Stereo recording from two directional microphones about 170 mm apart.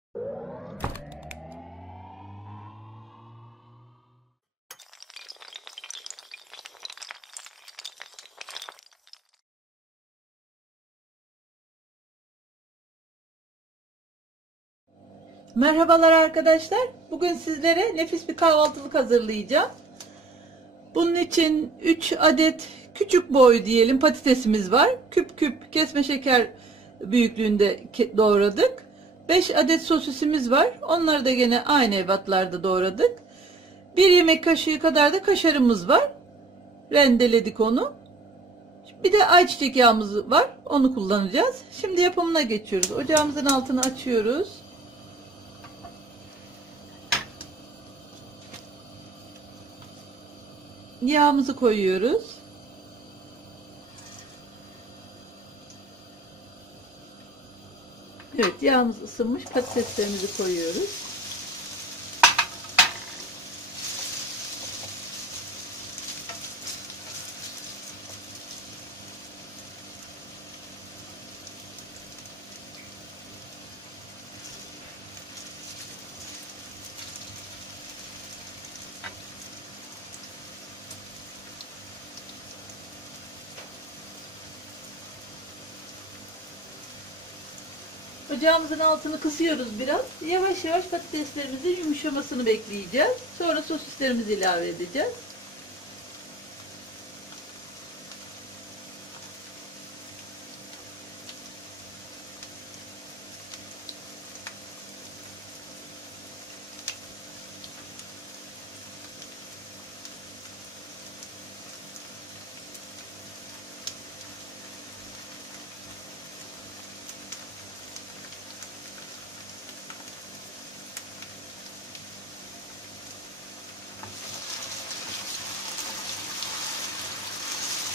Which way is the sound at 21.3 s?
45° right (ahead or behind).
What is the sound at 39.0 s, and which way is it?
A woman's voice, 30° right (ahead or behind).